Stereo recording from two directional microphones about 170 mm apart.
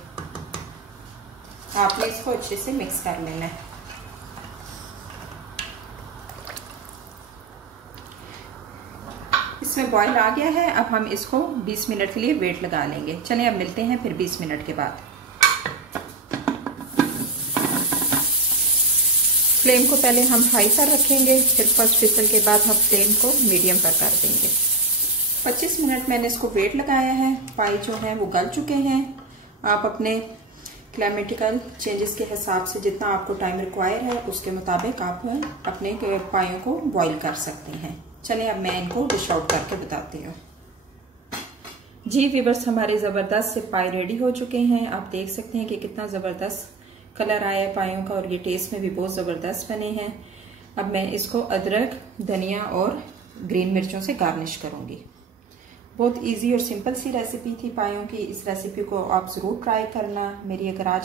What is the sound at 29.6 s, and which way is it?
A woman's voice, 55° right (ahead or behind).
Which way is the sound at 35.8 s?
50° right (ahead or behind).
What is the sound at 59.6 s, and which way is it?
A woman's voice, 50° right (ahead or behind).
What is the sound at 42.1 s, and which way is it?
A woman's voice, 40° right (ahead or behind).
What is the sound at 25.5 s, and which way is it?
Speech, 55° right (ahead or behind).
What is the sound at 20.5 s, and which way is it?
Speech, centre (ahead or behind).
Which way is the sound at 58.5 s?
55° right (ahead or behind).